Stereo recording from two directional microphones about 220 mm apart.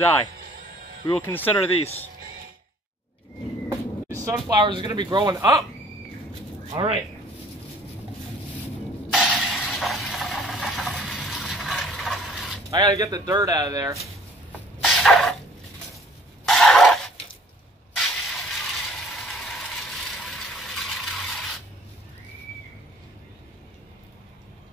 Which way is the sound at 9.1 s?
Centre (ahead or behind).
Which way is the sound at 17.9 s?
Centre (ahead or behind).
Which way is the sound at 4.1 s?
15° right (ahead or behind).